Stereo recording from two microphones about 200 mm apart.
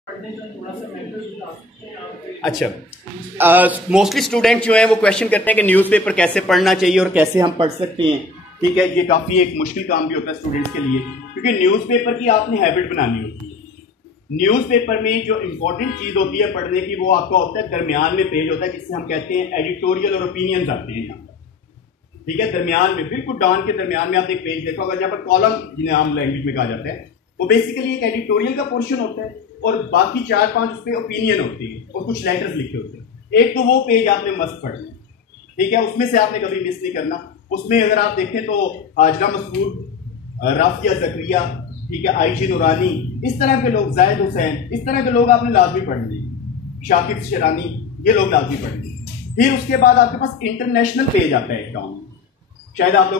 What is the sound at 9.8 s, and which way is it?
A man's voice, 45° left (ahead or behind).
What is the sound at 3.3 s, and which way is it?
A man's voice, 10° right (ahead or behind).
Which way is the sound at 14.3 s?
40° left (ahead or behind).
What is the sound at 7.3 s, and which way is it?
Speech, 20° right (ahead or behind).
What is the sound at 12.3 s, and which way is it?
A man's voice, 40° left (ahead or behind).